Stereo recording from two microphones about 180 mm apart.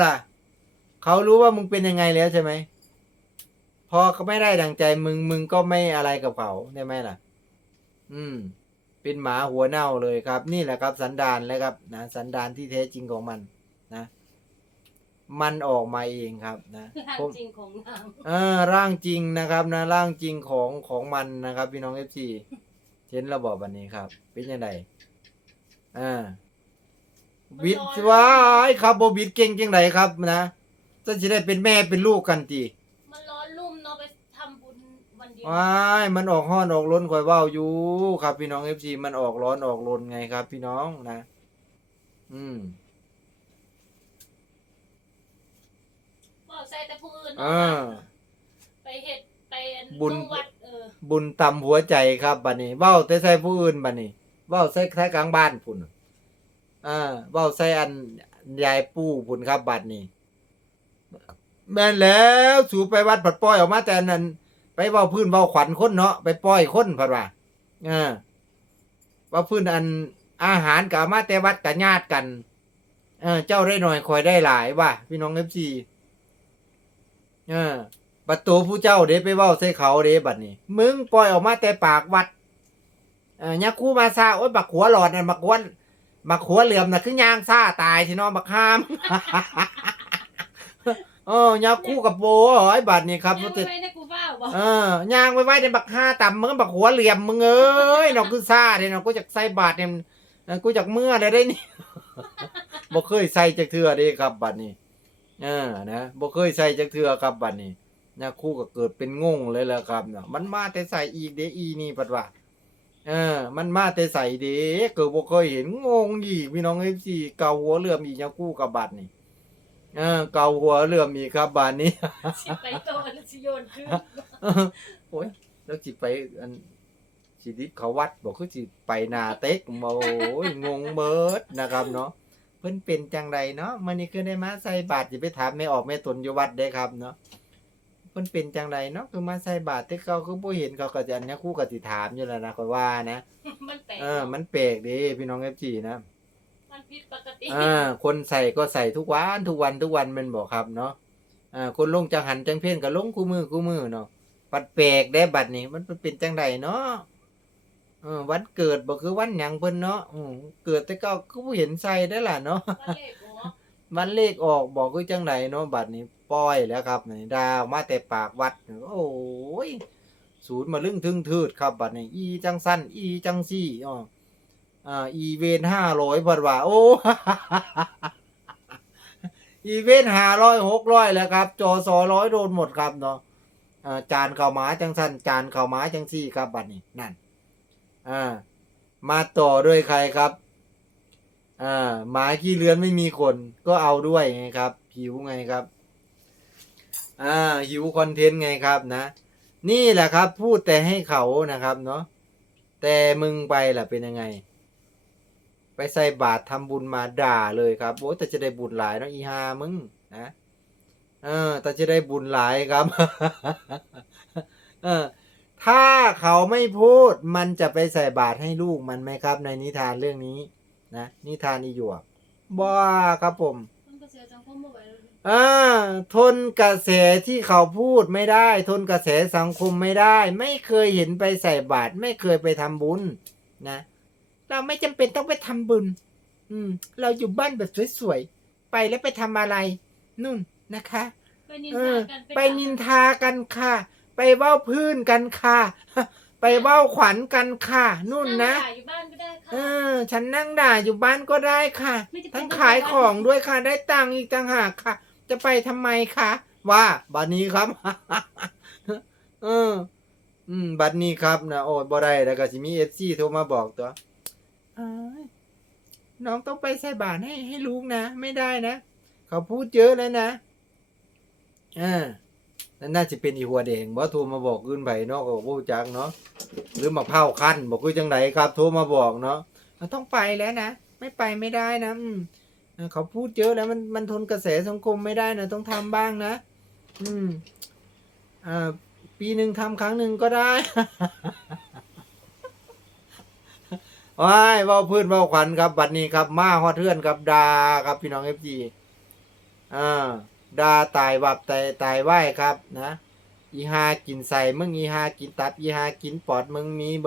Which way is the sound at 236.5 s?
10° right (ahead or behind).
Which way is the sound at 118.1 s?
10° right (ahead or behind).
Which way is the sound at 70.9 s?
5° right (ahead or behind).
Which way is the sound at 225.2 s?
10° right (ahead or behind).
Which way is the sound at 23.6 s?
10° right (ahead or behind).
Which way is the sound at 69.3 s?
10° right (ahead or behind).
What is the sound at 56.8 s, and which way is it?
Speech, 5° right (ahead or behind).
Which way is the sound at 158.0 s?
5° right (ahead or behind).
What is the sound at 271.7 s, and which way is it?
Speech, 5° right (ahead or behind).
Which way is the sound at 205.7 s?
10° right (ahead or behind).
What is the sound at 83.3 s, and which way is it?
Speech, 10° right (ahead or behind).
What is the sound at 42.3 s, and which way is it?
Speech, 10° right (ahead or behind).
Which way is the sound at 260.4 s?
5° right (ahead or behind).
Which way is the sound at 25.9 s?
10° right (ahead or behind).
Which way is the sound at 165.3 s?
5° right (ahead or behind).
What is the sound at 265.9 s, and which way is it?
Speech, 10° right (ahead or behind).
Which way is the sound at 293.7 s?
10° right (ahead or behind).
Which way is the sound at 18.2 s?
5° right (ahead or behind).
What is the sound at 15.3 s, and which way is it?
Speech, 5° right (ahead or behind).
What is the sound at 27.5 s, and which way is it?
Speech, 10° right (ahead or behind).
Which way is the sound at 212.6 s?
10° right (ahead or behind).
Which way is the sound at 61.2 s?
5° right (ahead or behind).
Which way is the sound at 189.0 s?
10° right (ahead or behind).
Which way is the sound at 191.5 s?
10° right (ahead or behind).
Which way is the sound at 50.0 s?
5° right (ahead or behind).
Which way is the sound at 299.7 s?
10° right (ahead or behind).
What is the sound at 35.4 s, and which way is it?
Speech, 5° right (ahead or behind).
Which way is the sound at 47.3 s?
5° right (ahead or behind).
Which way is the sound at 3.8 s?
5° right (ahead or behind).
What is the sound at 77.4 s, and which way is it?
Speech, 10° right (ahead or behind).